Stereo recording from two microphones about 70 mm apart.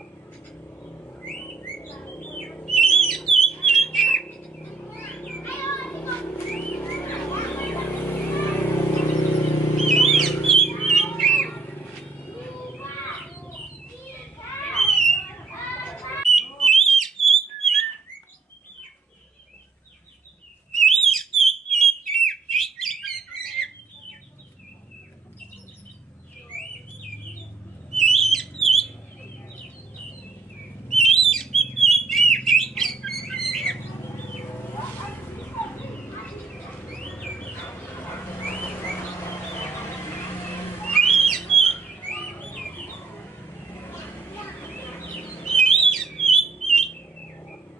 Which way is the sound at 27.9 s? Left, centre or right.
Centre.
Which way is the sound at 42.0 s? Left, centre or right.
Left.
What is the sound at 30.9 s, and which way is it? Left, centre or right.
Bird, centre.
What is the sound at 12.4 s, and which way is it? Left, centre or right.
Music, left.